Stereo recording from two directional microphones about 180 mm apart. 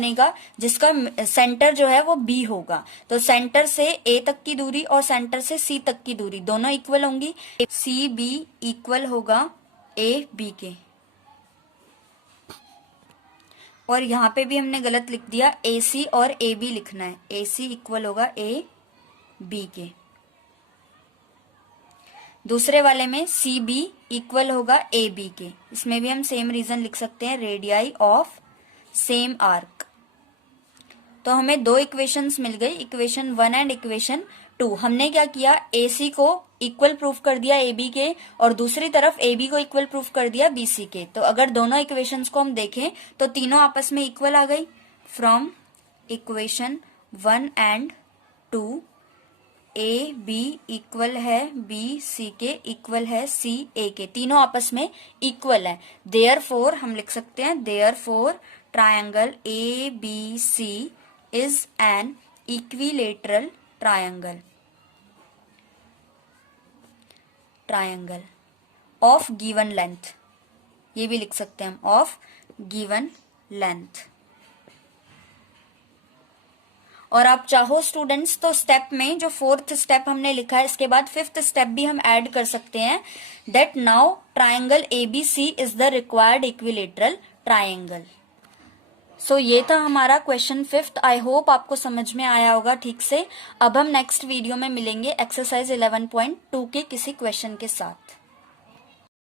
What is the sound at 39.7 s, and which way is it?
A woman's voice, 35° left (ahead or behind).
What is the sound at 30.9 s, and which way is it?
Speech, 45° left (ahead or behind).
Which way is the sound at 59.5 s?
50° left (ahead or behind).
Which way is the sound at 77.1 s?
50° left (ahead or behind).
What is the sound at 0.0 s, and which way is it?
A woman's voice, 40° left (ahead or behind).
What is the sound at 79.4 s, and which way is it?
Speech, 45° left (ahead or behind).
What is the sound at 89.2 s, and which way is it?
Speech, 30° left (ahead or behind).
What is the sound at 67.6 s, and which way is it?
A woman's voice, 45° left (ahead or behind).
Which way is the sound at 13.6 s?
45° left (ahead or behind).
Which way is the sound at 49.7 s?
45° left (ahead or behind).